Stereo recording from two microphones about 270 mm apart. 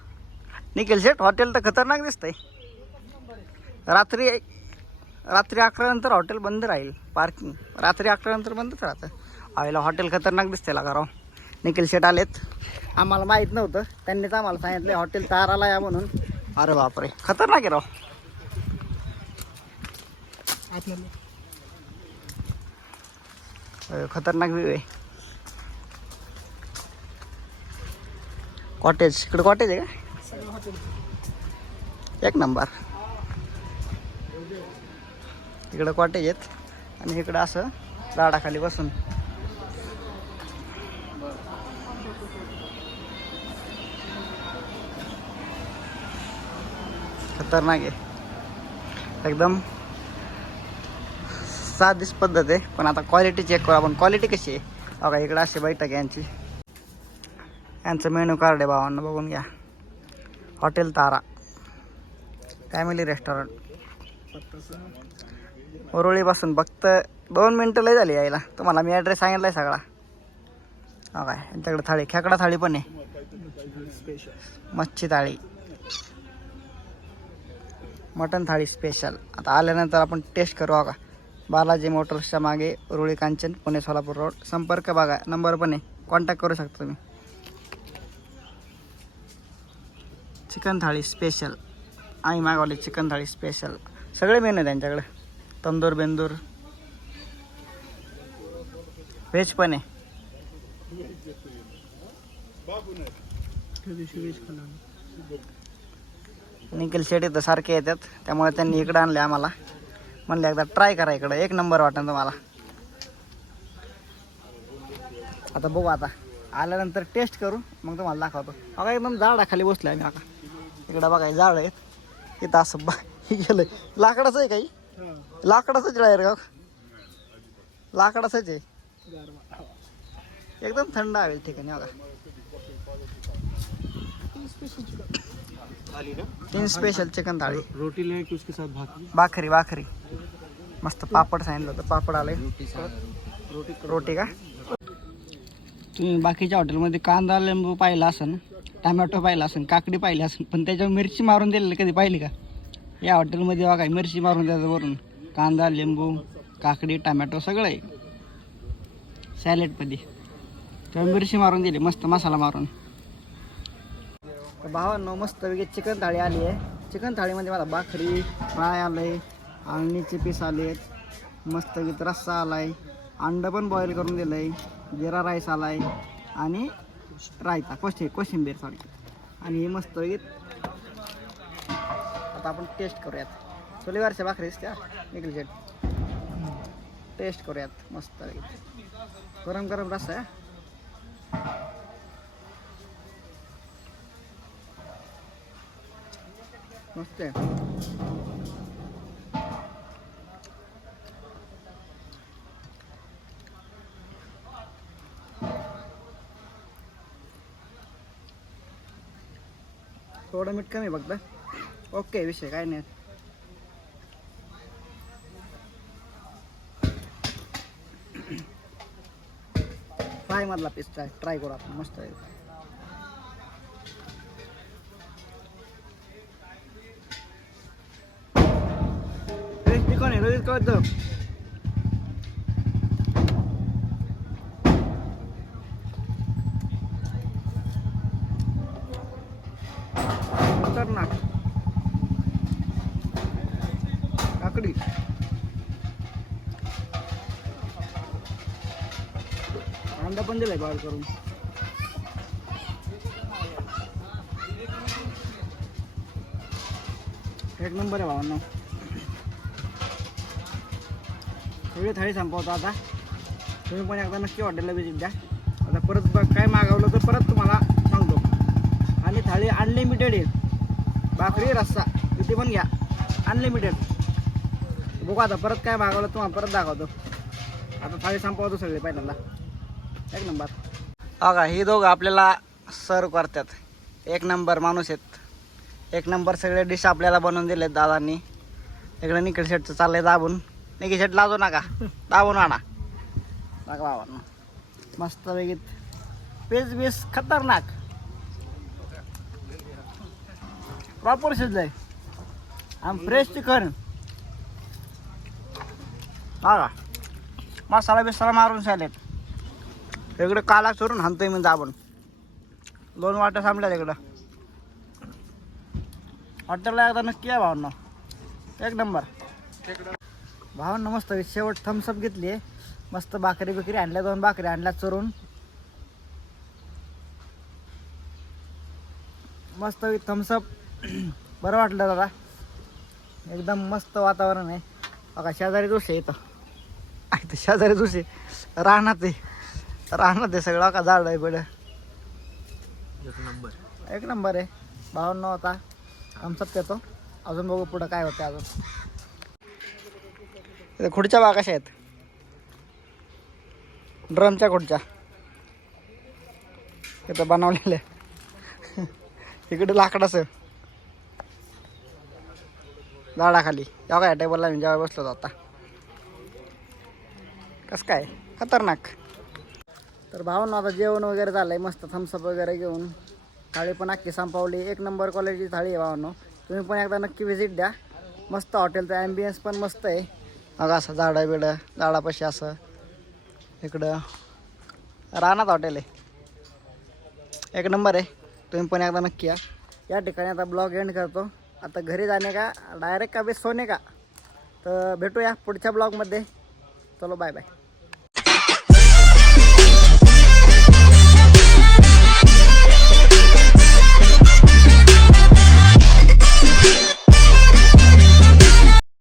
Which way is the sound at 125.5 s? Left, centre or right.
Centre.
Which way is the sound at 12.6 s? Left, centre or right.
Left.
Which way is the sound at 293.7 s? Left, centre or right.
Centre.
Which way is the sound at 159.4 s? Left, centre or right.
Left.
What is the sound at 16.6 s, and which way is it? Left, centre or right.
Speech, left.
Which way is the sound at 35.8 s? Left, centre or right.
Centre.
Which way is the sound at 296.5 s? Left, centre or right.
Centre.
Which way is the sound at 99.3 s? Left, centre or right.
Centre.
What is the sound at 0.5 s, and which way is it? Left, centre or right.
Speech, centre.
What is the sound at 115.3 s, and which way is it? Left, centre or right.
Bird, left.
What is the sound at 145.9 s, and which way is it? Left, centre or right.
Speech, centre.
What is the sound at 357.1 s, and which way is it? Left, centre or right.
Speech, centre.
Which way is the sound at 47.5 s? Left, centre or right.
Centre.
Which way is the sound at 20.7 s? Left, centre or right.
Left.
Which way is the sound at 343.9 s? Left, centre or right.
Centre.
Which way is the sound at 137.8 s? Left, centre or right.
Centre.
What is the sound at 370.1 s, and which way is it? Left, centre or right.
Speech, centre.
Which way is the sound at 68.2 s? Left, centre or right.
Centre.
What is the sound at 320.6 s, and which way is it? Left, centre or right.
Speech, centre.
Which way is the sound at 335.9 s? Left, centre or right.
Left.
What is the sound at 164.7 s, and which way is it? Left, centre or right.
Speech, centre.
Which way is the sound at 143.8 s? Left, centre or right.
Centre.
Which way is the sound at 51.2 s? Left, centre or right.
Centre.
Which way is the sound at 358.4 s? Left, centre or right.
Centre.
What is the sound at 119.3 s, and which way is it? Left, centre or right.
Speech, left.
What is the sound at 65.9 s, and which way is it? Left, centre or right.
Speech, centre.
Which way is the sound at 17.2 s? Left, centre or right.
Centre.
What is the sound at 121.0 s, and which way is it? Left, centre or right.
Speech, centre.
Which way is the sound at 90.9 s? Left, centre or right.
Centre.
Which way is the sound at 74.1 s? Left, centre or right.
Centre.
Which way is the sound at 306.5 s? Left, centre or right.
Centre.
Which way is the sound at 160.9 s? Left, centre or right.
Centre.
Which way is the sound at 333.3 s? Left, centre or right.
Centre.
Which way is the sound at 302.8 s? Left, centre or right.
Centre.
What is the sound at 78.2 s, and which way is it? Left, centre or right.
Speech, centre.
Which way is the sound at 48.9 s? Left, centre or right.
Centre.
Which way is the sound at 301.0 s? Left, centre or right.
Centre.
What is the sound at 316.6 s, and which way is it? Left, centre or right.
Speech, centre.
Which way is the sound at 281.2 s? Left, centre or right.
Centre.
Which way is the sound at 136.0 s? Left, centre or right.
Centre.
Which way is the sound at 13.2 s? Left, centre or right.
Centre.